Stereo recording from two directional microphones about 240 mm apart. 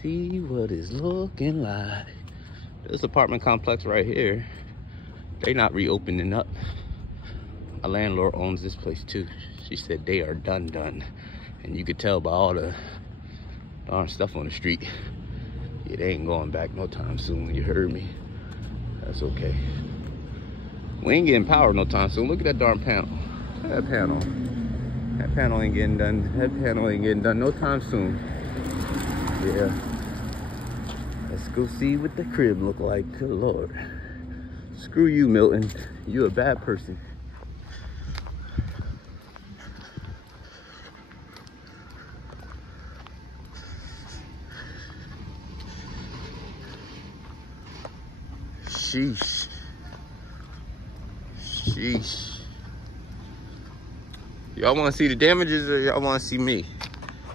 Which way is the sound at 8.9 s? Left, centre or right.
Centre.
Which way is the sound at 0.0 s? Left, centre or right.
Left.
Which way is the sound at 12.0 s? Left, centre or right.
Left.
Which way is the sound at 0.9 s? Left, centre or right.
Centre.